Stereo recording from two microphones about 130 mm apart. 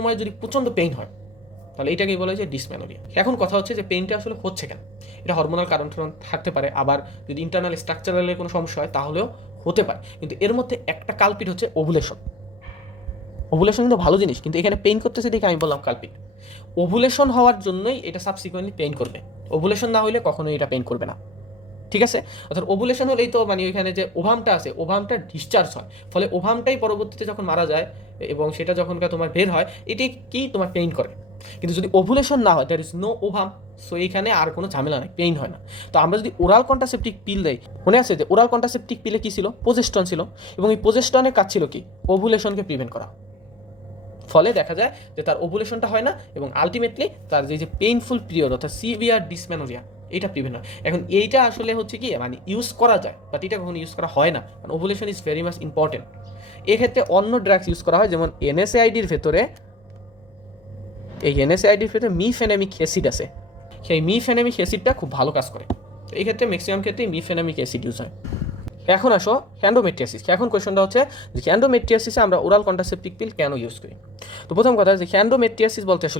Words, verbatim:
সময় যদি প্রচণ্ড পেইন হয় তাহলে এটাকেই বলা হয় যে ডিসমেনোরিয়া। এখন কথা হচ্ছে যে পেইনটা আসলে হচ্ছে কেন? এটা হরমোনাল কারণ থাকতে পারে, আবার যদি ইন্টারনাল স্ট্রাকচারালের কোনো সমস্যা হয় তাহলেও হতে পারে। কিন্তু এর মধ্যে একটা কালপিট হচ্ছে ওভুলেশন। ওভুলেশন কিন্তু ভালো জিনিস, কিন্তু এখানে পেইন করতেছে দেখে আমি বললাম কালপিট। ওভুলেশন হওয়ার জন্যই এটা সাবসিকুয়েন্টলি পেইন করবে, ওভুলেশন না হলে কখনোই এটা পেইন করবে না, ঠিক আছে? অর্থাৎ ওভুলেশন হলেই তো মানে ওইখানে যে ওভামটা আছে ওভামটা ডিসচার্জ হয়, ফলে ওভামটাই পরবর্তীতে যখন মারা যায় এবং সেটা যখন তোমার বের হয় এটি কি তোমার পেইন করে। কিন্তু যদি ওভুলেশন না হয়, that is no ovum, so এইখানে আর কোনো ঝামেলা নেই, পেইন হয় না। তো আমরা যদি ওরাল কন্ট্রাসেপটিভ পিল দেই, মনে আছে যে ওরাল কন্ট্রাসেপটিভ পিলে কী ছিল? প্রজেস্টন ছিল, এবং এই প্রজেস্টনের কাজ ছিল কি? ওভুলেশনকে প্রিভেন্ট করা। ফলে দেখা যায় যে তার ওভুলেশনটা হয় না এবং আলটিমেটলি তার যে যে পেইনফুল পিরিয়ড অর্থাৎ সিভিয়ার ডিসমেনোরিয়া এটা প্রিভেন্ট হয়। এখন এইটা আসলে হচ্ছে কি মানে ইউজ করা যায়, বাট এটা কখনো ইউজ করা হয় না, কারণ ovulation is very much important. এক্ষেত্রে অন্য ড্রাগস ইউজ করা হয়, যেমন এনএসএআইডির ভেতরে এই এনএসএআইডির ভেতরে মিফেনামিক অ্যাসিড আছে, সেই মিফেনামিক অ্যাসিডটা খুব ভালো কাজ করে। তো এই ক্ষেত্রে ম্যাক্সিমাম ক্ষেত্রেই মিফেনামিক অ্যাসিড ইউজ হয়। এখন আসো এন্ডোমেট্রিয়াসিস। এখন কোয়েশনটা হচ্ছে যে এন্ডোমেট্রিয়াসিসে আমরা ওরাল কন্ট্রাসেপটিভ পিল কেন ইউজ করি? তো প্রথম কথা যে এন্ডোমেট্রিয়াসিস বলতে আসলে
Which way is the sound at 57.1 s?
40° left (ahead or behind).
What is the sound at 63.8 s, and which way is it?
Speech, 50° left (ahead or behind).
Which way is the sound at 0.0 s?
50° left (ahead or behind).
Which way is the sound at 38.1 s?
35° left (ahead or behind).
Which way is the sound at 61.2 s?
40° left (ahead or behind).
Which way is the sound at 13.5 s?
40° left (ahead or behind).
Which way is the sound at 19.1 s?
50° left (ahead or behind).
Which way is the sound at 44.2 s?
40° left (ahead or behind).